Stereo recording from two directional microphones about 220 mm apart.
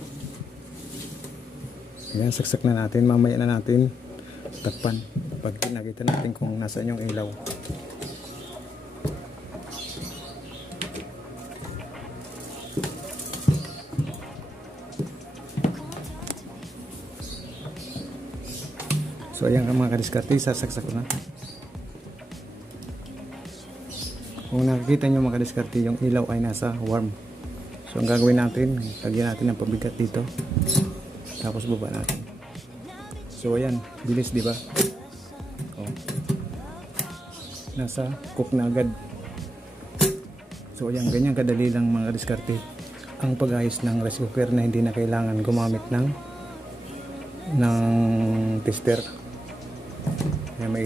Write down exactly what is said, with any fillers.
Ayan, saksak na natin. Mamaya na natin takpan pag nakita natin kung nasaan yung ilaw. So ayan mga kadiskarte, sasaksak ko na. Kung nakikita nyo mga kadiskarte, yung ilaw ay nasa warm. So ang gagawin natin, lagyan natin ng pabigat dito, tapos baba natin. So ayan, bilis diba? Oh. Nasa cook na agad. So ayan, ganyan kadali lang mga kadiskarte ang pag-ayos ng rice cooker na hindi na kailangan gumamit ng ng tester. Kaya may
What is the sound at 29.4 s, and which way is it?
Speech, 15° right (ahead or behind).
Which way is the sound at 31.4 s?
10° right (ahead or behind).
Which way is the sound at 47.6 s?
Centre (ahead or behind).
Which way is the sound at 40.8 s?
10° right (ahead or behind).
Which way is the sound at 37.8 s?
10° right (ahead or behind).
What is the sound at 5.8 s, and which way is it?
Speech, 20° left (ahead or behind).